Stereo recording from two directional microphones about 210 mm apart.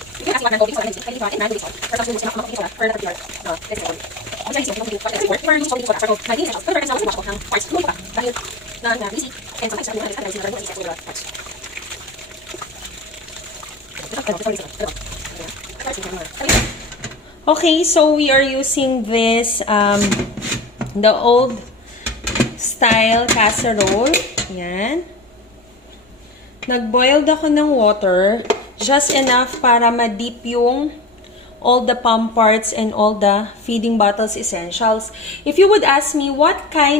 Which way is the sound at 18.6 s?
25° left (ahead or behind).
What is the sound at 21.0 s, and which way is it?
Speech, 25° left (ahead or behind).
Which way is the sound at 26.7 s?
40° left (ahead or behind).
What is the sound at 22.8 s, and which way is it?
A woman's voice, 35° left (ahead or behind).